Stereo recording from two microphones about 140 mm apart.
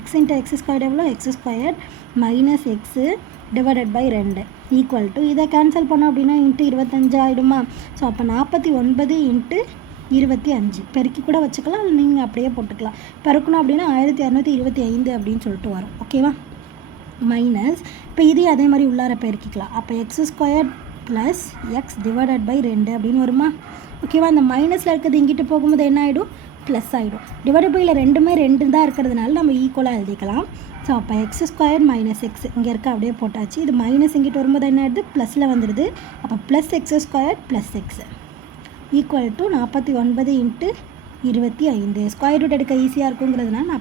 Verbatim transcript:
x into x squared எவ்வளோ x squared minus x divided by ரெண்டு equal to இதை cancel பண்ணோம் அப்படின்னா இன்ட்டு இருபத்தஞ்சு ஆகிடுமா. ஸோ அப்போ நாற்பத்தி ஒன்பது இன்ட்டு இருபத்தி அஞ்சு பெருக்கி கூட வச்சுக்கலாம், நீங்கள் அப்படியே போட்டுக்கலாம். பெருக்கணும் அப்படின்னா ஆயிரத்தி இரநூத்தி இருபத்தி ஐந்து அப்படின்னு சொல்லிட்டு வரும். ஓகேவா. மைனஸ் இப்போ இதையும் அதே மாதிரி உள்ளார பெருக்கிக்கலாம். அப்போ X square plus X divided by ரெண்டு அப்படின்னு வருமா. ஓகேவா. இந்த மைனஸில் இருக்கிறது இங்கிட்டு போகும்போது என்ன ஆகிடும், ப்ளஸ் ஆகிடும். டிவைடட் பையில் ரெண்டுமே ரெண்டு தான் இருக்கிறதுனால நம்ம ஈக்குவலாக எழுதிக்கலாம். ஸோ அப்போ எக்ஸ் ஸ்கொயர் மைனஸ் எக்ஸ் இங்கே இருக்க அப்படியே போட்டாச்சு. இது மைனஸ் இங்கிட்டு வரும்போது என்ன ஆகிடுது, ப்ளஸில் வந்துடுது. அப்போ plus X square plus X equal to நாற்பத்தி ஒன்பது இன்ட்டு இருபத்தி ஐந்து. ஸ்கொயர் ரூட் எடுக்க ஈஸியாக இருக்குங்கிறதுனால நான்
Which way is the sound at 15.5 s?
25° right (ahead or behind).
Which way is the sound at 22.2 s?
20° right (ahead or behind).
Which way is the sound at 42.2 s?
5° right (ahead or behind).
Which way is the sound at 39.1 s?
15° right (ahead or behind).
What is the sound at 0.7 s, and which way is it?
A woman's voice, 15° right (ahead or behind).